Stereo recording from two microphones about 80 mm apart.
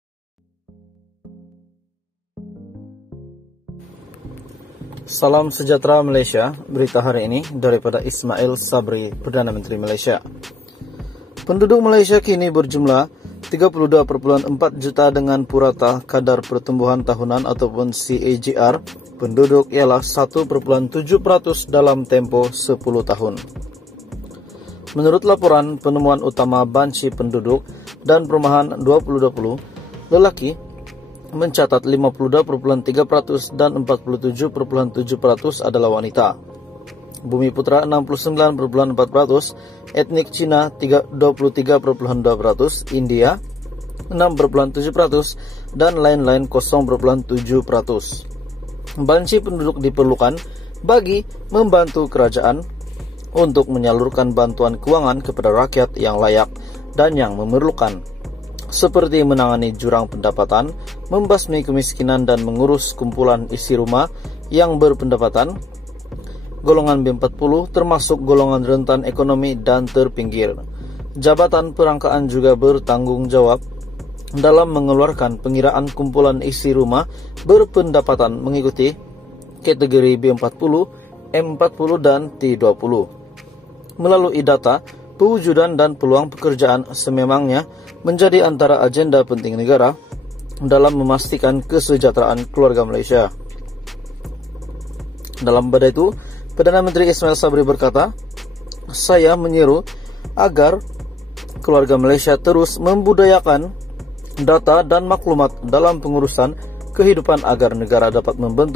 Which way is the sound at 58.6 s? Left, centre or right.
Left.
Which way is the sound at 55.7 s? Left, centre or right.
Left.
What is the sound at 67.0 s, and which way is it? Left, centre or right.
Speech, left.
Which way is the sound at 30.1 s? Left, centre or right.
Left.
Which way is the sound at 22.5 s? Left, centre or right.
Left.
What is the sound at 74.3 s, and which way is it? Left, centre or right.
Speech, left.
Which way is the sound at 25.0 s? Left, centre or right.
Left.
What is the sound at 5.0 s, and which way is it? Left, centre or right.
A man's voice, left.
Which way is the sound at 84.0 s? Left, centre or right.
Left.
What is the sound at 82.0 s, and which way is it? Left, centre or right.
Speech, left.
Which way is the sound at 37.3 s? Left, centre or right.
Left.